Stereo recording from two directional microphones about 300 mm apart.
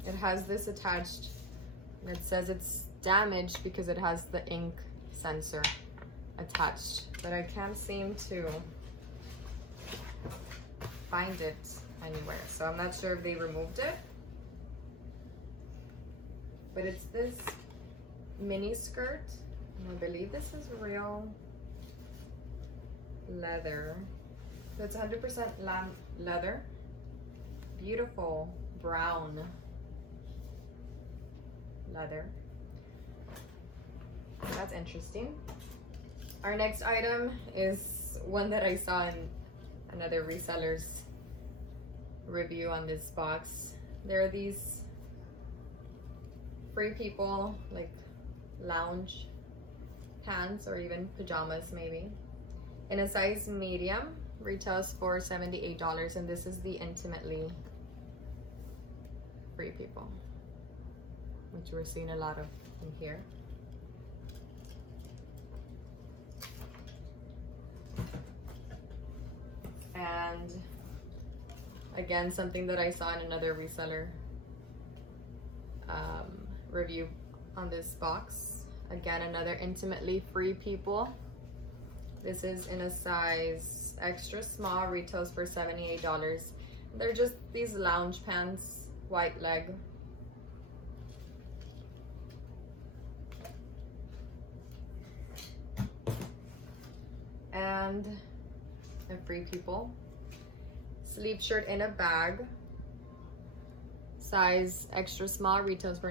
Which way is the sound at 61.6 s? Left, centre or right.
Centre.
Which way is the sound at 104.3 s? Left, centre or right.
Centre.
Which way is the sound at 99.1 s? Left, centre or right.
Centre.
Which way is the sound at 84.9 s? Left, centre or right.
Centre.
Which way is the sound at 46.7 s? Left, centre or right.
Centre.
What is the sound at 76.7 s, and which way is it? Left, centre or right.
A woman's voice, centre.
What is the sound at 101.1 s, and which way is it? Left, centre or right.
A woman's voice, centre.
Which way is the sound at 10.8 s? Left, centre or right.
Centre.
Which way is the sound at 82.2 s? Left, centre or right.
Centre.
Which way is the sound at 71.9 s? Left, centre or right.
Centre.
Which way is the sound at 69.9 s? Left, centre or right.
Centre.